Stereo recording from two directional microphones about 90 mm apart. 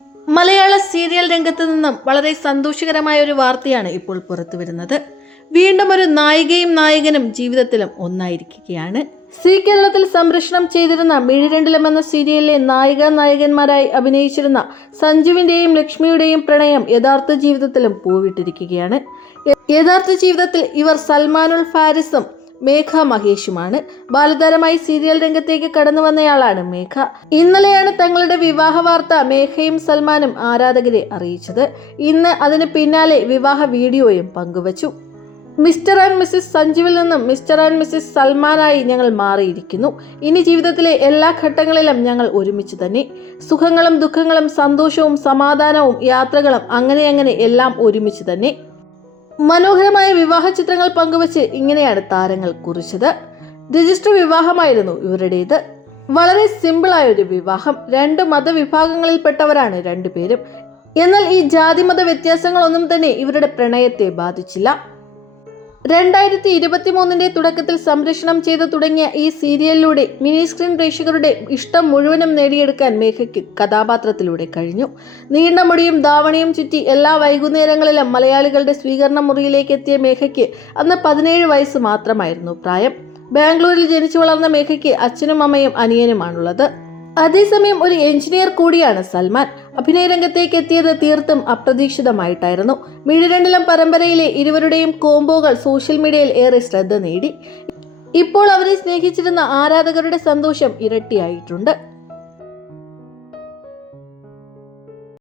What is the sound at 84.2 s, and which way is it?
A woman's voice, 35° left (ahead or behind).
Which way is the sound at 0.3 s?
10° left (ahead or behind).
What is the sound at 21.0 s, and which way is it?
A woman's voice, 45° left (ahead or behind).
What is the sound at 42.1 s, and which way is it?
Speech, 40° left (ahead or behind).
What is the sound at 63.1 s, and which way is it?
A woman's voice, 35° left (ahead or behind).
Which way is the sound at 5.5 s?
5° left (ahead or behind).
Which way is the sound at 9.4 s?
40° left (ahead or behind).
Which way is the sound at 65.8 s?
40° left (ahead or behind).